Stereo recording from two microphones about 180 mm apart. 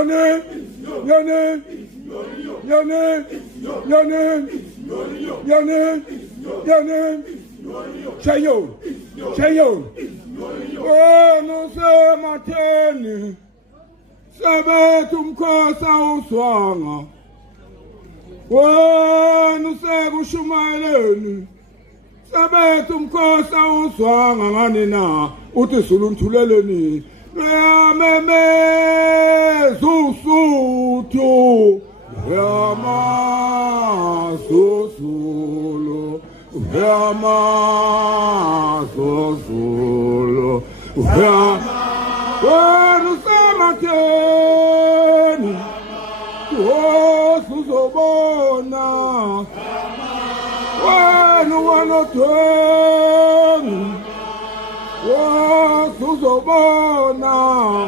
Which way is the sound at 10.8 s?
45° right (ahead or behind).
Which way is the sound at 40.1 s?
35° right (ahead or behind).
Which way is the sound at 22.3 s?
40° right (ahead or behind).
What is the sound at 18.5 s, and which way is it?
Speech, 40° right (ahead or behind).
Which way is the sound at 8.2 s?
45° right (ahead or behind).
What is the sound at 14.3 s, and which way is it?
Speech, 40° right (ahead or behind).